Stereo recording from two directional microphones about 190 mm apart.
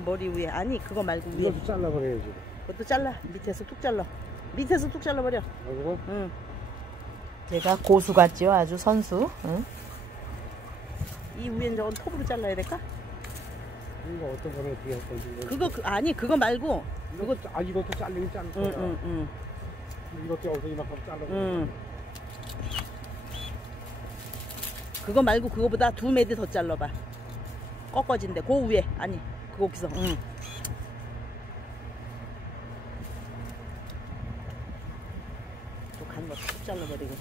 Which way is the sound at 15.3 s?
10° left (ahead or behind).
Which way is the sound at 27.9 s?
10° left (ahead or behind).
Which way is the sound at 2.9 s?
15° left (ahead or behind).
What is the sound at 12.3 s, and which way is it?
Speech, 15° left (ahead or behind).